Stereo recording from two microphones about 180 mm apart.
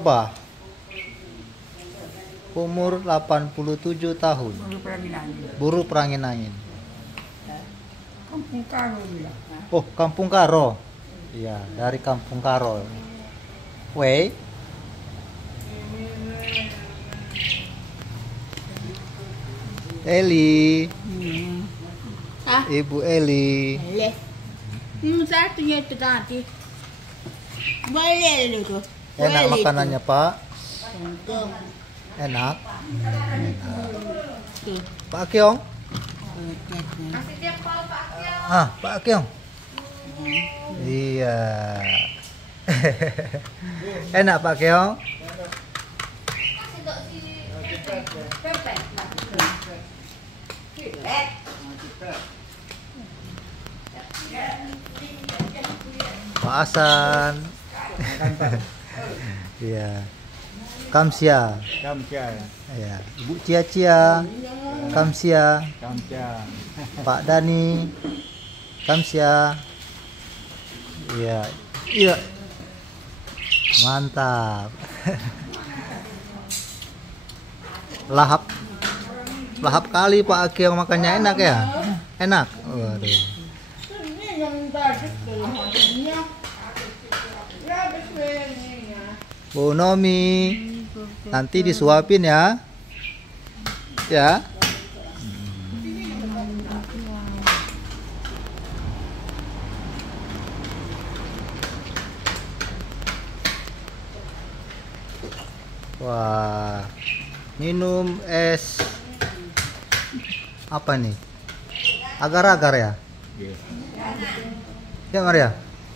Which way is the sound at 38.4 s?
Centre (ahead or behind).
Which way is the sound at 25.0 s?
80° left.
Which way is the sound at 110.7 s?
15° left (ahead or behind).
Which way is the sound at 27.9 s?
50° left (ahead or behind).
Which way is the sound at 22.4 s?
25° left (ahead or behind).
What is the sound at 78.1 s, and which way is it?
A man's voice, 5° left (ahead or behind).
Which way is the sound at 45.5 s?
5° left (ahead or behind).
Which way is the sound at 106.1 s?
5° left (ahead or behind).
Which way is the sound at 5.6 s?
5° left (ahead or behind).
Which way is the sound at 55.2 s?
30° left (ahead or behind).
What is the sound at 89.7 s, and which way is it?
A man's voice, centre (ahead or behind).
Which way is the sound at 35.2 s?
5° right (ahead or behind).